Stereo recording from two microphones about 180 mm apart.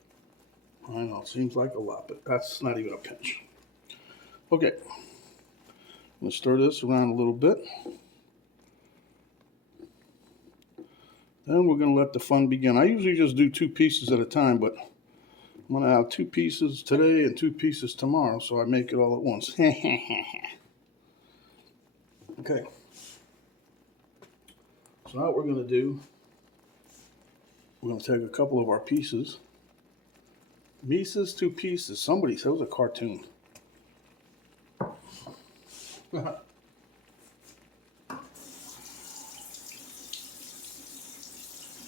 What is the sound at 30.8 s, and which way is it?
Speech, 65° left (ahead or behind).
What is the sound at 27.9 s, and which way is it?
Speech, 65° left (ahead or behind).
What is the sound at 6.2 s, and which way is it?
Speech, 65° left (ahead or behind).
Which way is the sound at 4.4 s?
65° left (ahead or behind).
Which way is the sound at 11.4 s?
60° left (ahead or behind).